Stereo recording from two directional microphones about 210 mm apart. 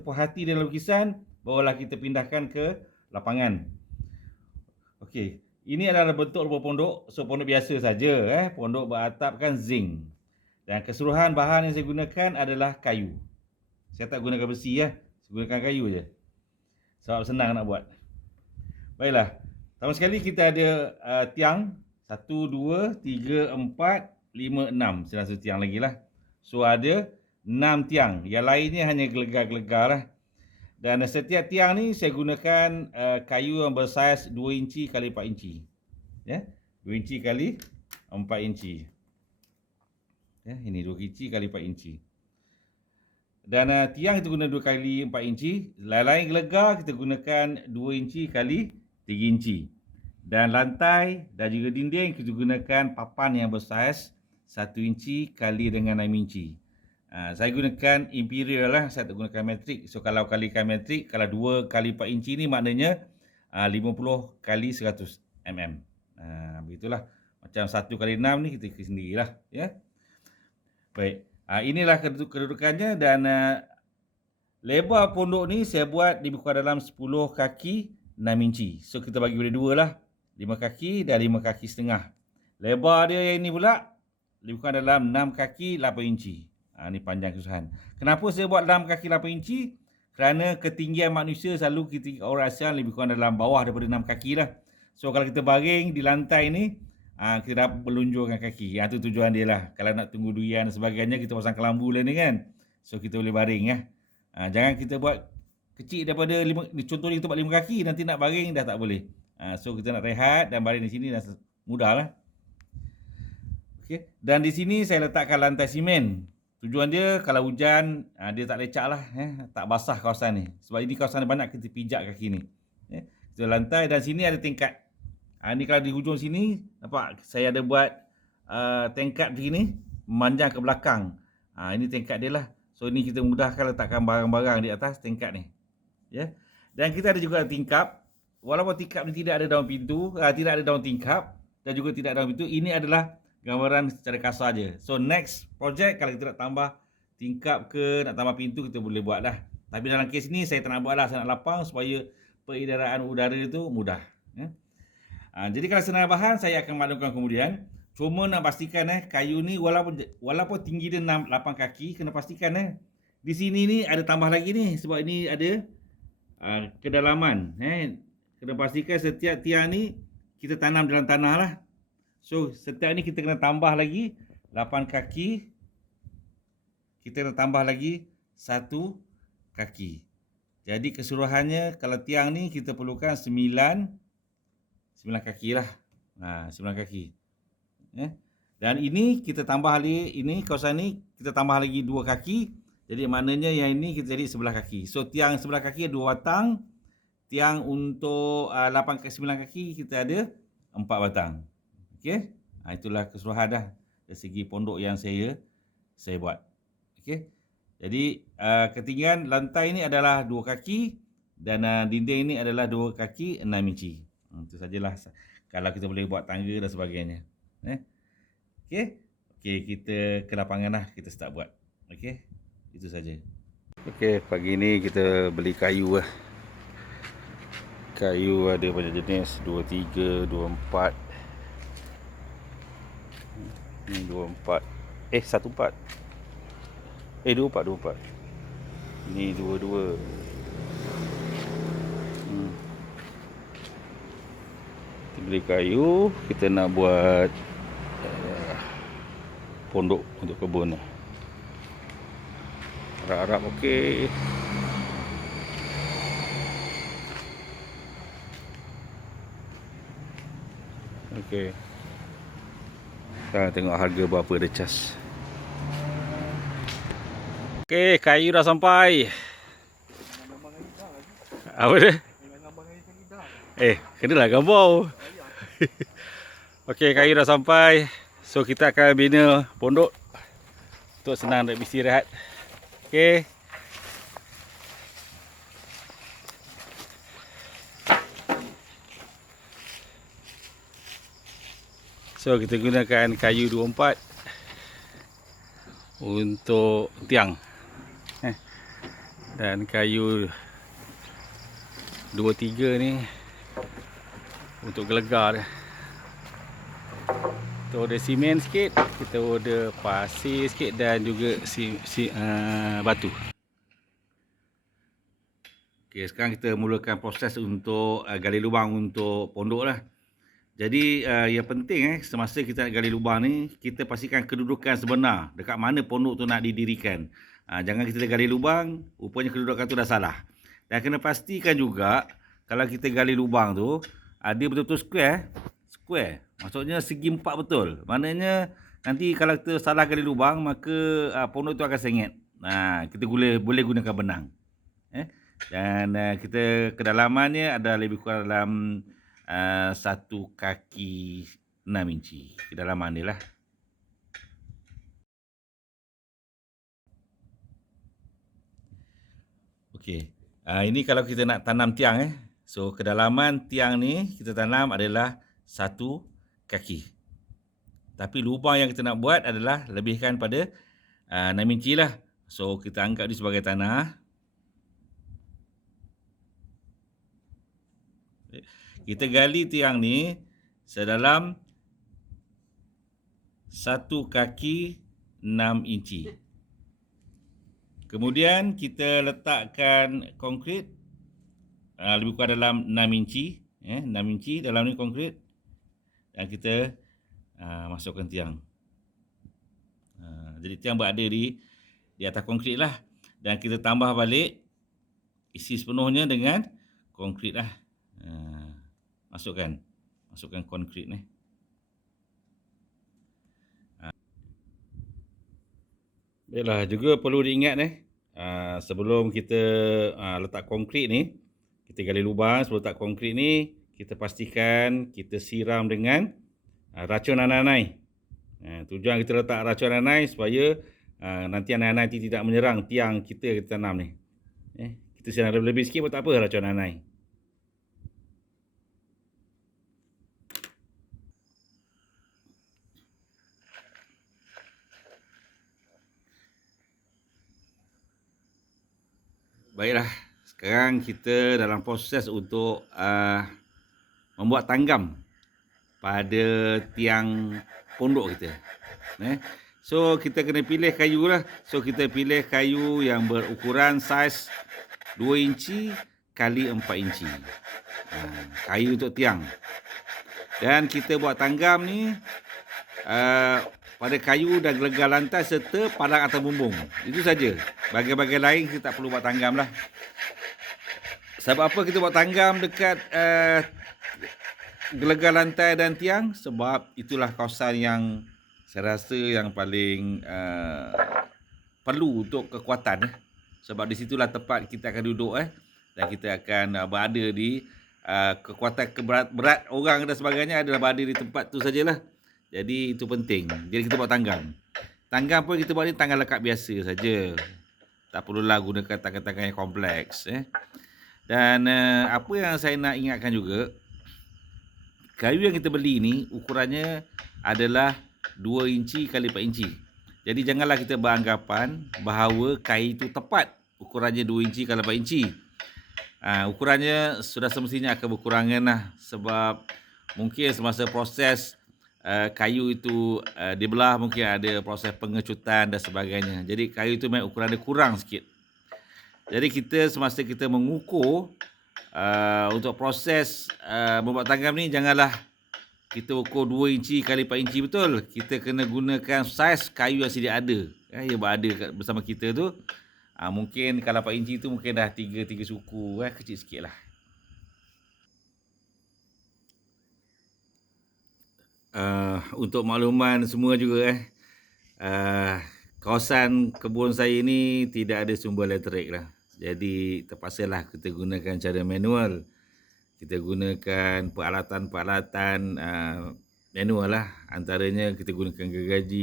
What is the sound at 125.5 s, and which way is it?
A man's voice, 25° left (ahead or behind).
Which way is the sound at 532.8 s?
Centre (ahead or behind).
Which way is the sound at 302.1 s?
Centre (ahead or behind).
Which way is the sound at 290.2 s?
40° right (ahead or behind).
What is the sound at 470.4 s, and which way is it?
A man's voice, centre (ahead or behind).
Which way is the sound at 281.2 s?
Centre (ahead or behind).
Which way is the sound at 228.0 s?
20° left (ahead or behind).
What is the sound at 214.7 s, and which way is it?
Speech, 30° left (ahead or behind).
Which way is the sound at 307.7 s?
5° right (ahead or behind).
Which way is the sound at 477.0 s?
Centre (ahead or behind).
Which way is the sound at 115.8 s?
25° left (ahead or behind).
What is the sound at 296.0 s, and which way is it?
Speech, centre (ahead or behind).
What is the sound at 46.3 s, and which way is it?
Speech, 25° left (ahead or behind).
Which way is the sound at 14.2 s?
25° left (ahead or behind).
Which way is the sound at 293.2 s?
Centre (ahead or behind).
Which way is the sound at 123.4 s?
30° left (ahead or behind).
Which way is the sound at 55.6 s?
25° left (ahead or behind).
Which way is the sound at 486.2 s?
5° left (ahead or behind).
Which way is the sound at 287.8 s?
25° right (ahead or behind).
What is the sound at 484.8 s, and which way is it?
A man's voice, centre (ahead or behind).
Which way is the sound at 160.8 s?
30° left (ahead or behind).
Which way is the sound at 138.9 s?
20° left (ahead or behind).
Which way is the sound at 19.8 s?
25° left (ahead or behind).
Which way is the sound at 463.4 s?
Centre (ahead or behind).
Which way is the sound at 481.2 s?
5° right (ahead or behind).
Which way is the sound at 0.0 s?
25° left (ahead or behind).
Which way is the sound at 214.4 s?
45° left (ahead or behind).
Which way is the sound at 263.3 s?
10° left (ahead or behind).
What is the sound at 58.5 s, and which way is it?
Speech, 25° left (ahead or behind).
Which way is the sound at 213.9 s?
30° left (ahead or behind).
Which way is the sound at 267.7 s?
Centre (ahead or behind).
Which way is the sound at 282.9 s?
Centre (ahead or behind).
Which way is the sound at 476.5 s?
20° right (ahead or behind).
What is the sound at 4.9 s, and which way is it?
Speech, 25° left (ahead or behind).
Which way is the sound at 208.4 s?
25° left (ahead or behind).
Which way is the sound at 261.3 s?
Centre (ahead or behind).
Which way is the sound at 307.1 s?
10° right (ahead or behind).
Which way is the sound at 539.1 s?
5° right (ahead or behind).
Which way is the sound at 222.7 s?
35° left (ahead or behind).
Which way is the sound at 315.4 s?
Centre (ahead or behind).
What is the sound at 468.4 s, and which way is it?
A man's voice, centre (ahead or behind).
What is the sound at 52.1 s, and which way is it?
Speech, 30° left (ahead or behind).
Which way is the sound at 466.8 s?
10° right (ahead or behind).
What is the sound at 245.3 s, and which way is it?
Speech, 5° left (ahead or behind).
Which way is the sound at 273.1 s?
Centre (ahead or behind).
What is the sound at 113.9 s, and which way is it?
A man's voice, 20° left (ahead or behind).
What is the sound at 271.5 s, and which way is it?
Speech, centre (ahead or behind).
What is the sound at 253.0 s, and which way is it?
Speech, 10° left (ahead or behind).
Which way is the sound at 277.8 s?
Centre (ahead or behind).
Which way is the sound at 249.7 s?
Centre (ahead or behind).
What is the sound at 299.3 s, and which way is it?
Speech, 10° left (ahead or behind).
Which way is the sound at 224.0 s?
10° left (ahead or behind).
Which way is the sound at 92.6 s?
25° left (ahead or behind).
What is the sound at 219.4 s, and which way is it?
Speech, 40° left (ahead or behind).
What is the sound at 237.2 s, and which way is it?
Speech, 15° left (ahead or behind).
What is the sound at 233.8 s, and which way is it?
Speech, 10° left (ahead or behind).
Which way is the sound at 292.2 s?
Centre (ahead or behind).